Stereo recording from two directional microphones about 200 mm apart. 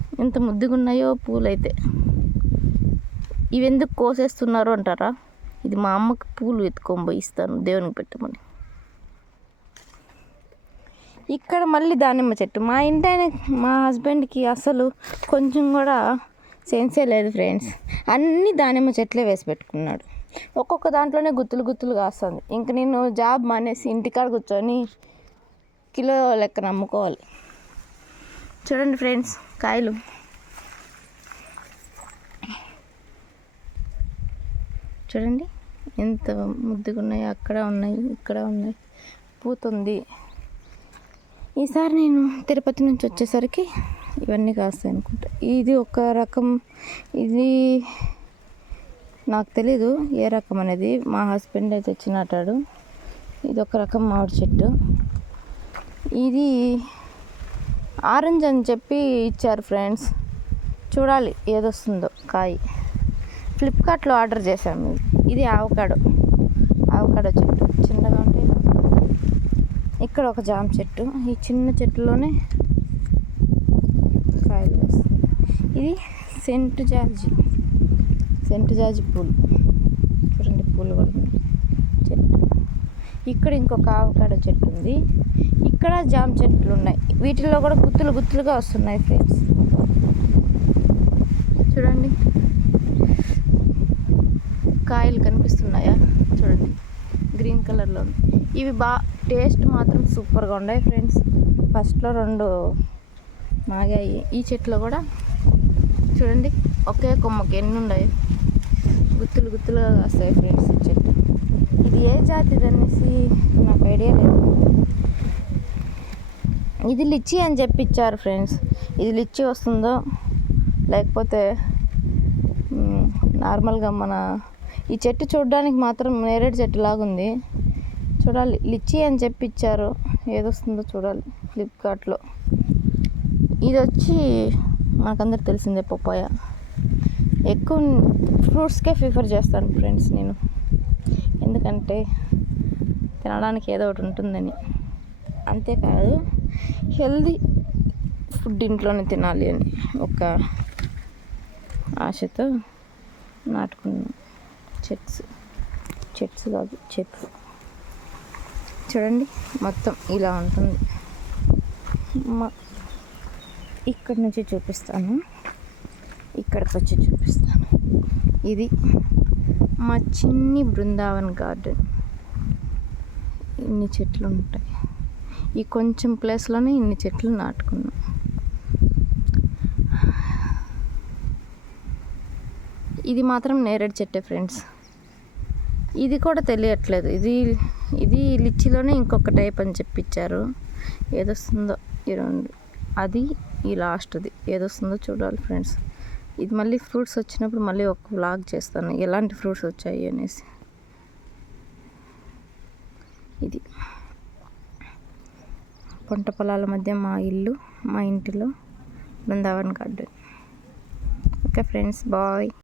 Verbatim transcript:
ఎంత ముద్దుగా ఉన్నాయో పూలైతే. ఇవి ఎందుకు కోసేస్తున్నారు అంటారా? ఇది మా అమ్మకి పూలు ఎత్తుకొని పోయి ఇస్తాను దేవునికి పెట్టమని. ఇక్కడ మళ్ళీ దానిమ్మ చెట్టు. మా ఇంటి మా హస్బెండ్కి అసలు కొంచెం కూడా సెన్సే లేదు ఫ్రెండ్స్. అన్నీ దానిమ్మ చెట్లే వేసి పెట్టుకున్నాడు. ఒక్కొక్క దాంట్లోనే గుత్తులు గుత్తులు కాస్తుంది. ఇంక నేను జాబ్ మానేసి ఇంటికాడ కూర్చొని కిలో లెక్కన అమ్ముకోవాలి. చూడండి ఫ్రెండ్స్ కాయలు. చూడండి ఎంత ముద్దుగా ఉన్నాయి. అక్కడ ఉన్నాయి, ఇక్కడ ఉన్నాయి, పూతుంది. ఈసారి నేను తిరుపతి నుంచి వచ్చేసరికి ఇవన్నీ కాస్తాయి అనుకుంటా. ఇది ఒక రకం, ఇది నాకు తెలీదు ఏ రకం అనేది. మా హస్బెండ్ అయితే తెచ్చినట్టాడు. ఇది ఒక రకం మామిడి చెట్టు. ఇది ఆరెంజ్ అని చెప్పి ఇచ్చారు ఫ్రెండ్స్. చూడాలి ఏదొస్తుందో కాయ. ఫ్లిప్కార్ట్లో ఆర్డర్ చేశాము. ఇది ఆవకాడో ఆవకాడో చెట్టు చిన్నగా ఉంటే. ఇక్కడ ఒక జామ చెట్టు. ఈ చిన్న చెట్టులోనే కాయలు వస్తుంది. ఇది సెంటు జాజి సెంటు జాజి పూలు. చూడండి పూలు కూడా ఉన్నాయి చెట్టు. ఇక్కడ ఇంకొక ఆవకాడో చెట్టు ఉంది. ఇక్కడ జామ చెట్లు ఉన్నాయి. వీటిల్లో కూడా గుత్తులు గుత్తులుగా వస్తున్నాయి ఫ్రెండ్స్. చూడండి కాయలు కనిపిస్తున్నాయా? చూడండి గ్రీన్ కలర్లో ఉంది. ఇవి బా టేస్ట్ మాత్రం సూపర్గా ఉన్నాయి ఫ్రెండ్స్. ఫస్ట్లో రెండు మాగాయి. ఈ చెట్లో కూడా చూడండి ఒకే కొమ్మకి ఎన్ని ఉన్నాయి, గుత్తులు గుత్తులుగా కాస్తాయి ఫ్రెండ్స్ ఈ చెట్టు. ఇది ఏ జాతిది అనేసి నాకు ఐడియా లేదు. ఇది లిచ్చి అని చెప్పి ఇచ్చారు ఫ్రెండ్స్. ఇది లిచ్చి వస్తుందో లేకపోతే నార్మల్గా మన ఈ చెట్టు చూడడానికి మాత్రం నేరేడు చెట్టు లాగుంది. చూడాలి. లిచ్చి అని చెప్పి ఇచ్చారు. ఏదొస్తుందో చూడాలి ఫ్లిప్కార్ట్లో. ఇది వచ్చి మనకందరికి తెలిసిందే పప్పాయ. ఎక్కువ ఫ్రూట్స్కే ప్రిఫర్ చేస్తాను ఫ్రెండ్స్ నేను, ఎందుకంటే తినడానికి ఏదో ఒకటి ఉంటుందని. అంతేకాదు హెల్దీ ఫుడ్ ఇంట్లోనే తినాలి అని ఒక ఆశతో నాటుకున్నాను చెట్స్ చెట్స్ కాదు చెట్లు. చూడండి మొత్తం ఇలా ఉంటుంది. మా ఇక్కడ నుంచి చూపిస్తాను, ఇక్కడికి వచ్చి చూపిస్తాను. ఇది మా చిన్ని బృందావన్ గార్డెన్. ఇన్ని చెట్లు ఉంటాయి. ఈ కొంచెం ప్లేస్లోనే ఇన్ని చెట్లు నాటుకున్నాం. ఇది మాత్రం నేరేడు చెట్టే ఫ్రెండ్స్. ఇది కూడా తెలియట్లేదు. ఇది ఇది లిచ్చిలోనే ఇంకొక టైప్ అని చెప్పించారు. ఏదొస్తుందో ఈ రెండు, అది ఈ లాస్ట్ది ఏదొస్తుందో చూడాలి ఫ్రెండ్స్. ఇది మళ్ళీ ఫ్రూట్స్ వచ్చినప్పుడు మళ్ళీ ఒక వ్లాగ్ చేస్తాను ఎలాంటి ఫ్రూట్స్ వచ్చాయి అనేసి. ఇది పంట పొలాల మధ్య మా ఇల్లు, మా ఇంటిలో Brindavan garden. Okay friends, bye.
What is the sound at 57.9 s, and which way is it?
Speech, 5° right (ahead or behind).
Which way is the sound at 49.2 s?
15° right (ahead or behind).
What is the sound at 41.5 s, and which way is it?
Speech, 10° left (ahead or behind).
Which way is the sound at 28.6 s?
15° left (ahead or behind).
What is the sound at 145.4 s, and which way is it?
Speech, 40° right (ahead or behind).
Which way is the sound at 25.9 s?
30° left (ahead or behind).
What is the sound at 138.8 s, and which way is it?
Speech, 30° left (ahead or behind).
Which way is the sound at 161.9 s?
50° right (ahead or behind).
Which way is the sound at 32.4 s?
25° left (ahead or behind).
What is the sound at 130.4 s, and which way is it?
Speech, 20° left (ahead or behind).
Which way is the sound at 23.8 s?
40° left (ahead or behind).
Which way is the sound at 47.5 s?
15° right (ahead or behind).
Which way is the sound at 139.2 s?
10° left (ahead or behind).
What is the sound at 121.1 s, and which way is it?
Speech, 15° left (ahead or behind).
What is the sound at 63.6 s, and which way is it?
Speech, 5° right (ahead or behind).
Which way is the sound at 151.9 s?
5° right (ahead or behind).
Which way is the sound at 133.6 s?
5° right (ahead or behind).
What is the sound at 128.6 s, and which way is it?
Speech, 40° left (ahead or behind).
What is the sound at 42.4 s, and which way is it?
A woman's voice, 15° right (ahead or behind).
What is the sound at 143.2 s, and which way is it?
Speech, centre (ahead or behind).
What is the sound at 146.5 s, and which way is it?
Speech, 15° right (ahead or behind).